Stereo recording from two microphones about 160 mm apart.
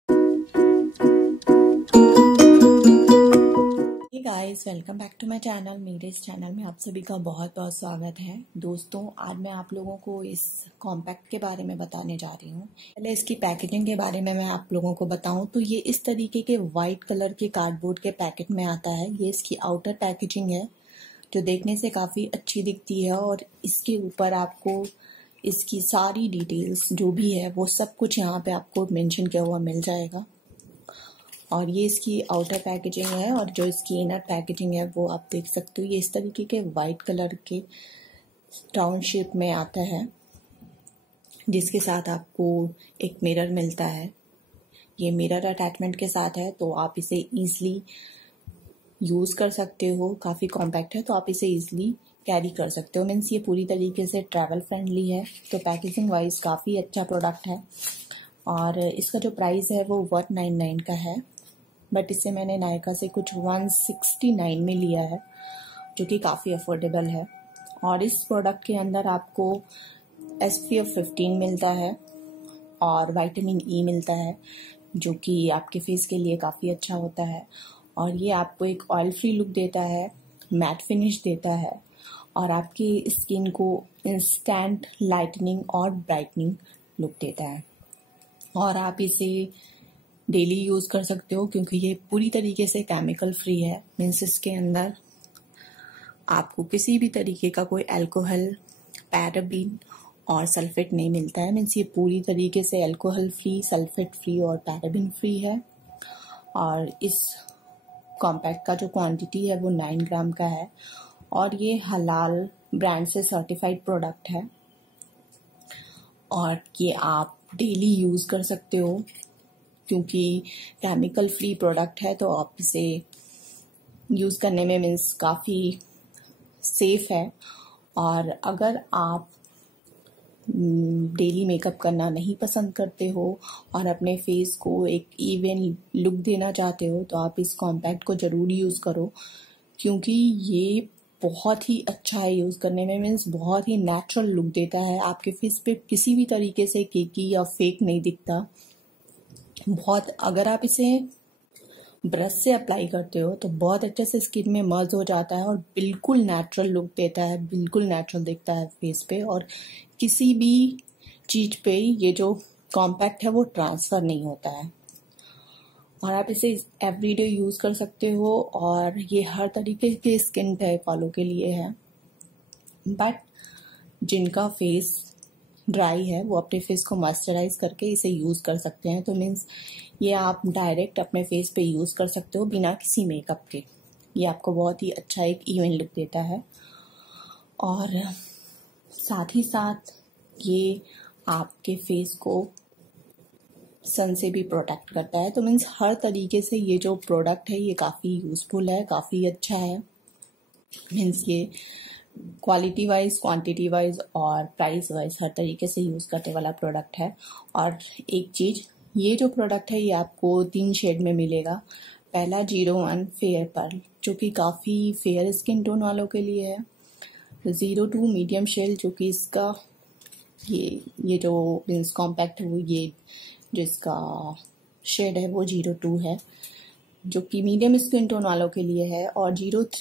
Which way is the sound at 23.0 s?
35° right (ahead or behind).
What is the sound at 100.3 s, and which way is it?
Speech, 50° right (ahead or behind).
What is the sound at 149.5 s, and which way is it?
Speech, 30° right (ahead or behind).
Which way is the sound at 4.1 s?
35° right (ahead or behind).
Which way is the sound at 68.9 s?
30° right (ahead or behind).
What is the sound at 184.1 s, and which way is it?
A woman's voice, 35° right (ahead or behind).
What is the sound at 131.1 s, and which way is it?
A woman's voice, 35° right (ahead or behind).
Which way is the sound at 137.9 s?
30° right (ahead or behind).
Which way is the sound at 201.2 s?
40° right (ahead or behind).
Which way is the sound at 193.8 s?
35° right (ahead or behind).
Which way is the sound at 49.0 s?
40° right (ahead or behind).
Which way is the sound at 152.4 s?
35° right (ahead or behind).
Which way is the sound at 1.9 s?
5° right (ahead or behind).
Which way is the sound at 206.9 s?
30° right (ahead or behind).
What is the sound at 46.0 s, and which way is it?
Speech, 35° right (ahead or behind).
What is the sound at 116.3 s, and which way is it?
A woman's voice, 30° right (ahead or behind).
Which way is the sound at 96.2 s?
60° right (ahead or behind).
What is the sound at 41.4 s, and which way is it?
Speech, 45° right (ahead or behind).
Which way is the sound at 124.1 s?
30° right (ahead or behind).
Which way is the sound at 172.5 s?
35° right (ahead or behind).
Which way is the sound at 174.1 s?
30° right (ahead or behind).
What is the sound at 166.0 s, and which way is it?
A woman's voice, 30° right (ahead or behind).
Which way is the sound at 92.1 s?
40° right (ahead or behind).